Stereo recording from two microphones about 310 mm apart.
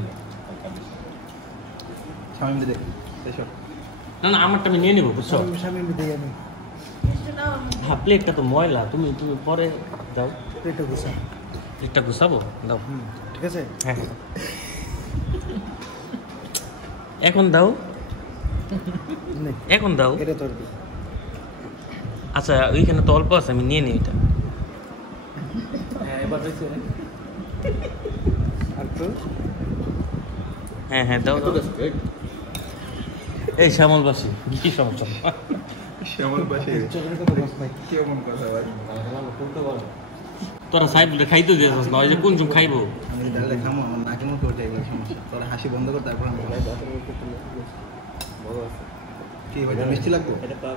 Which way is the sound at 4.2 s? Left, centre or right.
Centre.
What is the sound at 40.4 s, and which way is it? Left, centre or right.
A man's voice, centre.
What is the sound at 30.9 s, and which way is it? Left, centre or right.
A man's voice, centre.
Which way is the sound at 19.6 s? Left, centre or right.
Centre.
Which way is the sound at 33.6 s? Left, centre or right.
Centre.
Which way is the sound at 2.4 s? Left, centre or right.
Right.